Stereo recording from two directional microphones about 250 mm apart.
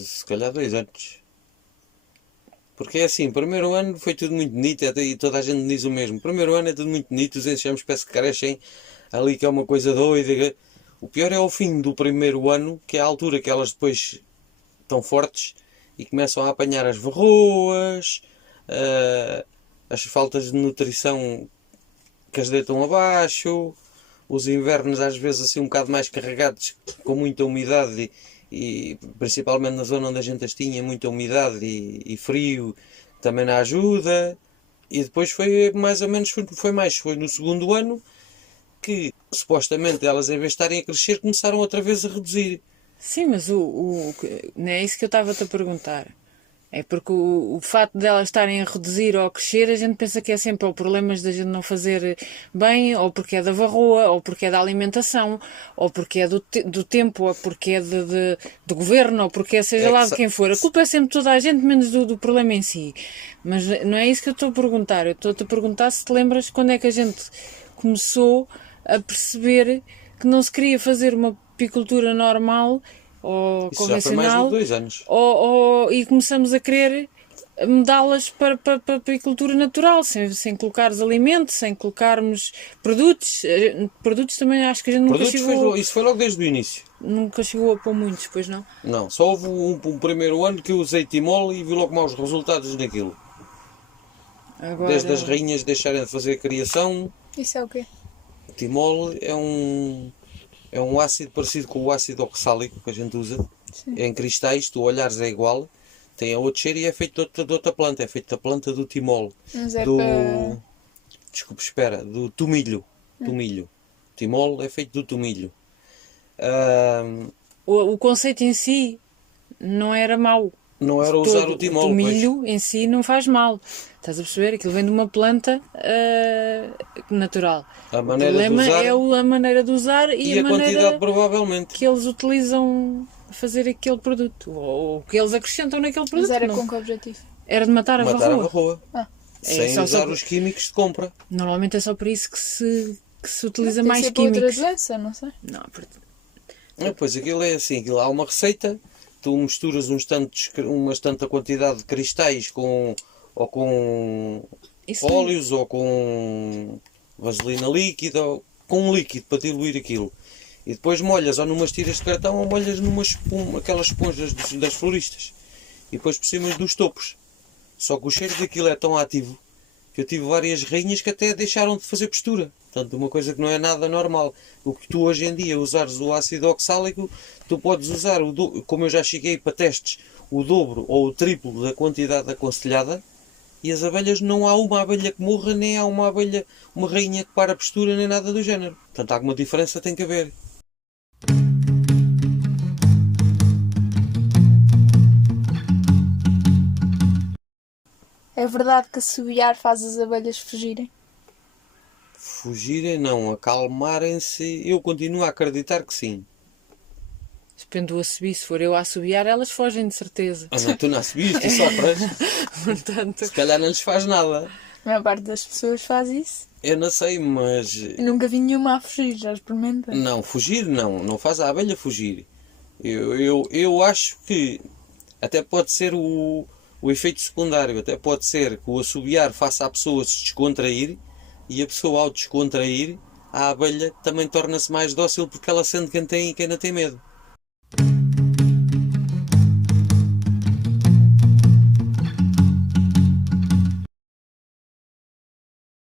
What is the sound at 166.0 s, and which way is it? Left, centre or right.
Speech, left.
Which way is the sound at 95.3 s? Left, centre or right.
Left.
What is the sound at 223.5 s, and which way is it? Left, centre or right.
Speech, left.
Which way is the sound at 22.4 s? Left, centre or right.
Left.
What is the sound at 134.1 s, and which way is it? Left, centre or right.
Speech, right.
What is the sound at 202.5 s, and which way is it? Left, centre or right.
Speech, left.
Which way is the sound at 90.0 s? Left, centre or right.
Left.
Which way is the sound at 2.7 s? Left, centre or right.
Left.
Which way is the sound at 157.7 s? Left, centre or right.
Left.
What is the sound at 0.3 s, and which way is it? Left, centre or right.
Speech, left.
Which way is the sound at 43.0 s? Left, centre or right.
Right.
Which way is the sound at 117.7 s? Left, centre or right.
Right.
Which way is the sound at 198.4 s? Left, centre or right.
Centre.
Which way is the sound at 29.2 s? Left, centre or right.
Left.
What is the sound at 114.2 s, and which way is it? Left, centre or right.
Speech, left.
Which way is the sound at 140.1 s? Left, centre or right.
Left.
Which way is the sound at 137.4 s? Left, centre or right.
Right.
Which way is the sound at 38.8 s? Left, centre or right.
Left.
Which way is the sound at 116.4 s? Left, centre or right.
Left.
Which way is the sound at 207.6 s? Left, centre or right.
Right.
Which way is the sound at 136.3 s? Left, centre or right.
Centre.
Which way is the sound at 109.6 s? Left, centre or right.
Left.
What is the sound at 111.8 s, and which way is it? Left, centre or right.
Speech, left.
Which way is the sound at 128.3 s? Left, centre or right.
Right.